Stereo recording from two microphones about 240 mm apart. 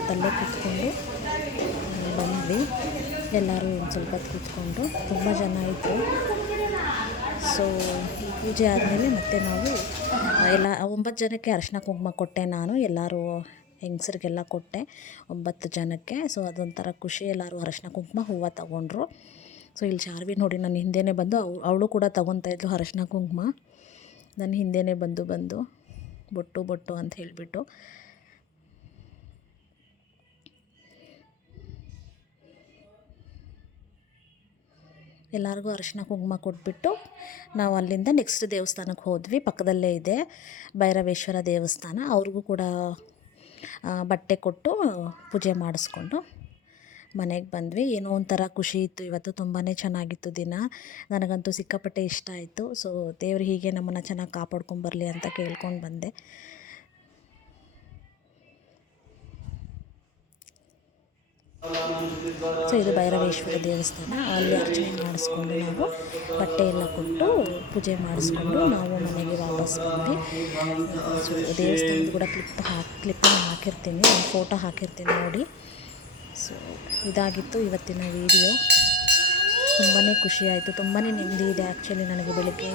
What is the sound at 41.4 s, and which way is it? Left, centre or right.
A woman's voice, left.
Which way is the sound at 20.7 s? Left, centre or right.
Left.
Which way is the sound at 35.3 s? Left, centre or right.
Left.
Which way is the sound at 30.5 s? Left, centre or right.
Left.